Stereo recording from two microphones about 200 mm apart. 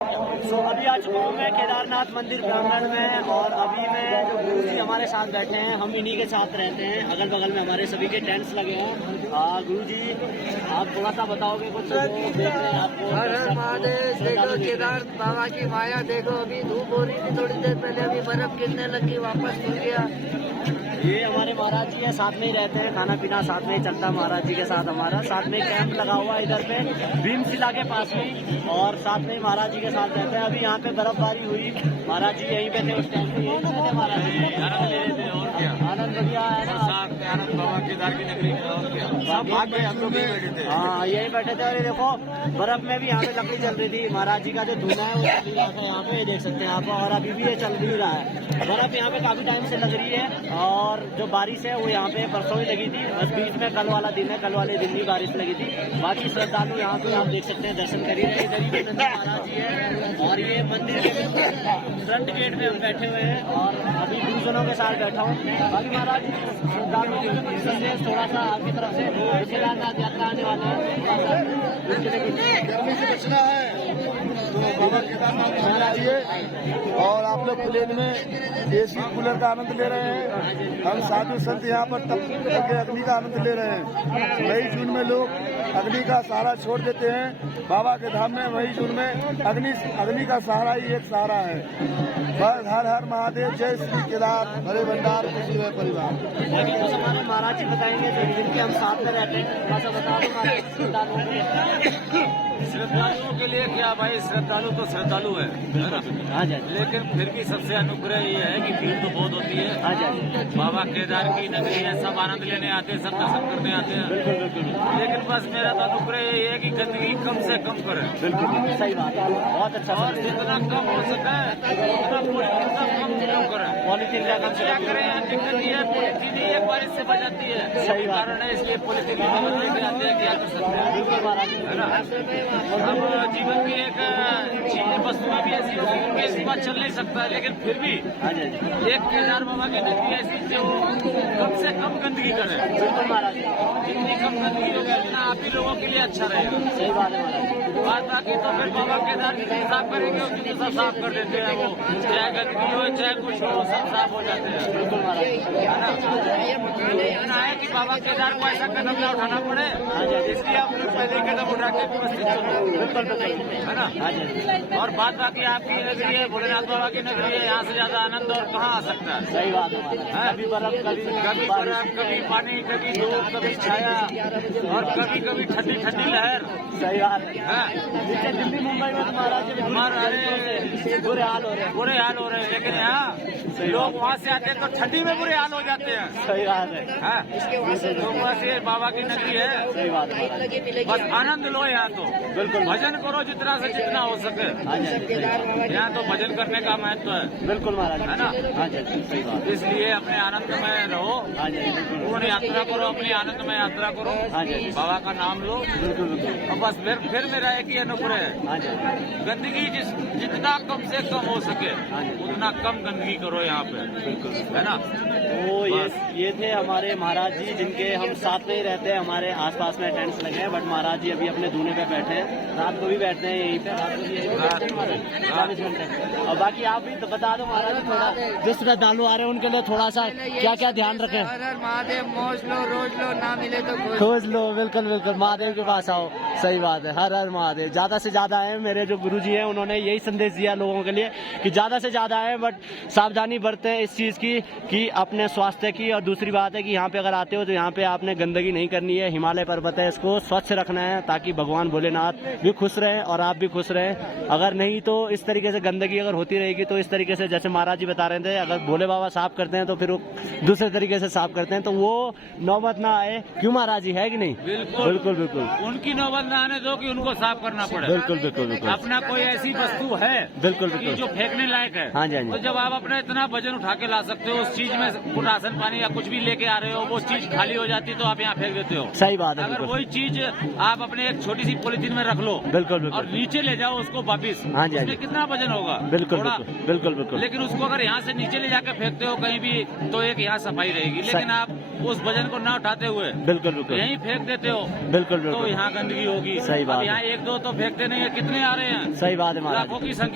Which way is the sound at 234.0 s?
20° left (ahead or behind).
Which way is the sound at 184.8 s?
10° right (ahead or behind).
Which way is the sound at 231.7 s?
Centre (ahead or behind).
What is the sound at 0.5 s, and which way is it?
A man's voice, 10° left (ahead or behind).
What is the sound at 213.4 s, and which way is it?
A man's voice, 10° right (ahead or behind).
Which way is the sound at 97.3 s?
15° left (ahead or behind).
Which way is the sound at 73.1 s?
55° right (ahead or behind).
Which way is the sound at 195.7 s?
10° right (ahead or behind).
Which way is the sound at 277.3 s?
5° left (ahead or behind).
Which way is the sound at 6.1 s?
40° left (ahead or behind).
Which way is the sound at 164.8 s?
10° right (ahead or behind).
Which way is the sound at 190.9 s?
15° right (ahead or behind).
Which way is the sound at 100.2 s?
55° right (ahead or behind).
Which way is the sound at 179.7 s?
15° right (ahead or behind).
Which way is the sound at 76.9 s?
20° right (ahead or behind).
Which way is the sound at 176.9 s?
10° left (ahead or behind).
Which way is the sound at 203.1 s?
10° right (ahead or behind).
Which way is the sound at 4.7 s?
15° left (ahead or behind).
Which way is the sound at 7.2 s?
50° left (ahead or behind).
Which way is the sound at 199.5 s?
10° right (ahead or behind).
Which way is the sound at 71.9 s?
55° left (ahead or behind).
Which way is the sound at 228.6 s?
60° left (ahead or behind).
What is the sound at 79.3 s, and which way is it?
Speech, 10° right (ahead or behind).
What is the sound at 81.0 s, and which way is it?
Speech, 10° right (ahead or behind).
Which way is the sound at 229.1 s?
35° left (ahead or behind).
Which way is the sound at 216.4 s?
10° left (ahead or behind).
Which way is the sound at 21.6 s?
20° left (ahead or behind).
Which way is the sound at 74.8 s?
55° right (ahead or behind).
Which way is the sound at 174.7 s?
15° right (ahead or behind).